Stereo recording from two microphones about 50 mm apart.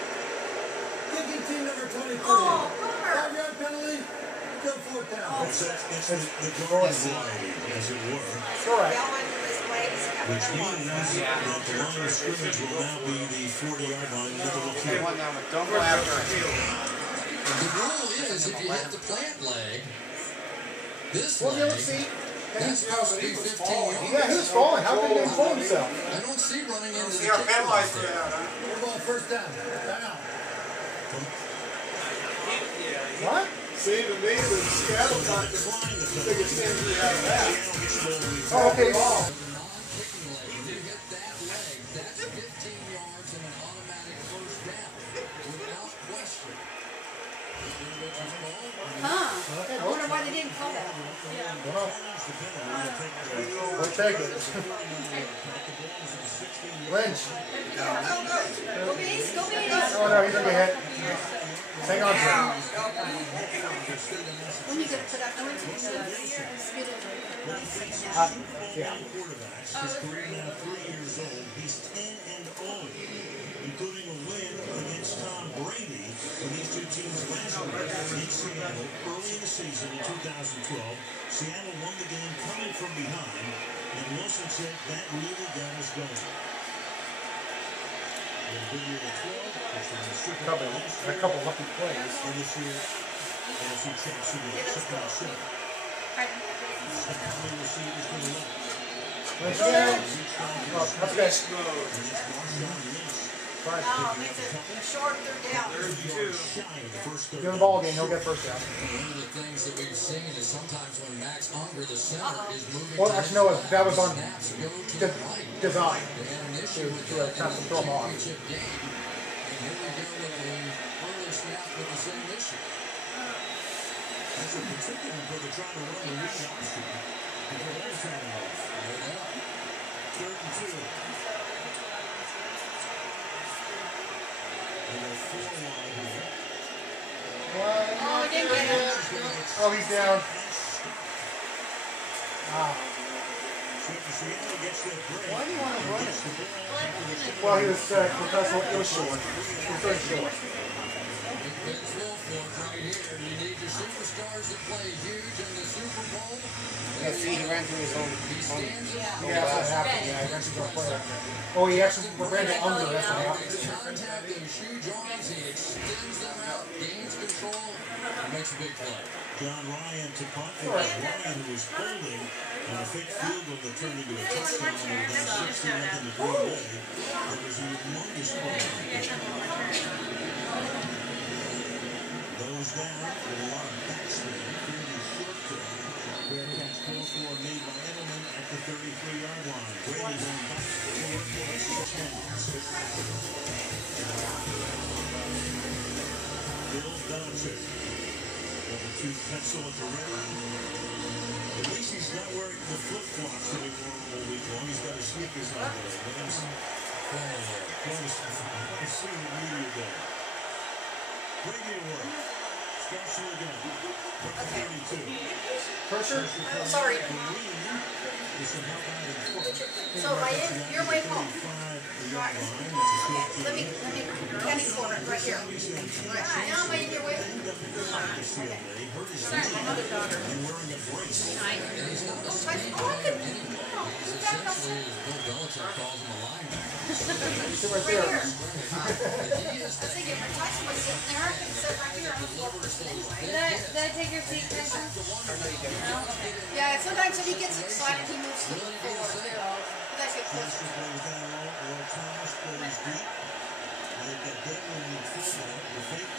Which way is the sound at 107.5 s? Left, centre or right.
Right.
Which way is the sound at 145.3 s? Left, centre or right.
Right.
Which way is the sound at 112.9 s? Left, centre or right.
Right.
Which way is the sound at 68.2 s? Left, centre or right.
Right.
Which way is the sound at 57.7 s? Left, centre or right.
Centre.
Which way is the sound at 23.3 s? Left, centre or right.
Right.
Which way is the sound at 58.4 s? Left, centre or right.
Right.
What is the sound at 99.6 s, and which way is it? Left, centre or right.
Speech, right.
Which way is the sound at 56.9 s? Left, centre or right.
Right.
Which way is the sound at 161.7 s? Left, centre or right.
Right.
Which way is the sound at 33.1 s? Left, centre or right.
Right.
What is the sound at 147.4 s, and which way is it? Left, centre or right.
Speech, right.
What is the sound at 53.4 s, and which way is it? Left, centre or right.
Speech, right.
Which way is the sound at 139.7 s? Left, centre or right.
Right.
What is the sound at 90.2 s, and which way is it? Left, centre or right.
Speech, right.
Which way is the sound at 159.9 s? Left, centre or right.
Right.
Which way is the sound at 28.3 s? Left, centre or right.
Centre.